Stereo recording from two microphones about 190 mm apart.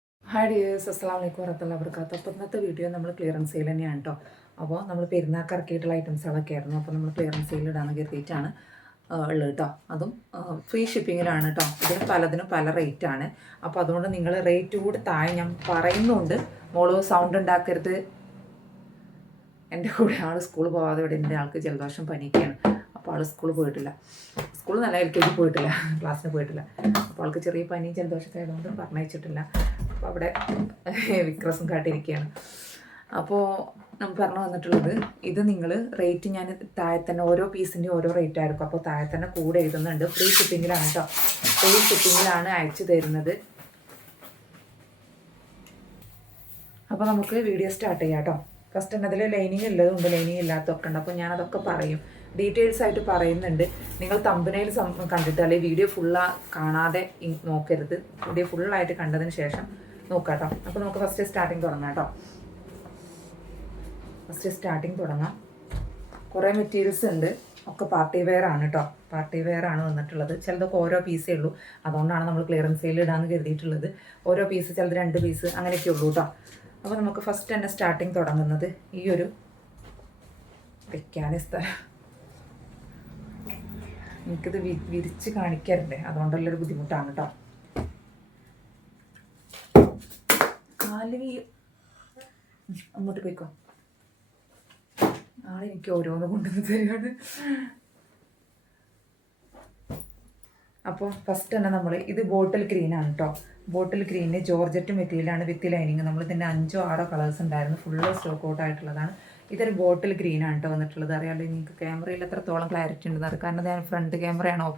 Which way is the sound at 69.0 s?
Centre (ahead or behind).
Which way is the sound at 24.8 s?
Centre (ahead or behind).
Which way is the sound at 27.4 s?
5° right (ahead or behind).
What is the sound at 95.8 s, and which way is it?
Speech, 5° left (ahead or behind).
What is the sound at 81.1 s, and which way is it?
Speech, 5° right (ahead or behind).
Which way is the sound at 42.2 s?
5° right (ahead or behind).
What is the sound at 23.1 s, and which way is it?
Speech, 5° right (ahead or behind).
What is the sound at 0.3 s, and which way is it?
A woman's voice, 5° right (ahead or behind).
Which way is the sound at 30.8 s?
5° right (ahead or behind).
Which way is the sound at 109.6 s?
5° right (ahead or behind).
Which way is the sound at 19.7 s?
Centre (ahead or behind).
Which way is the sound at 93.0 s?
15° right (ahead or behind).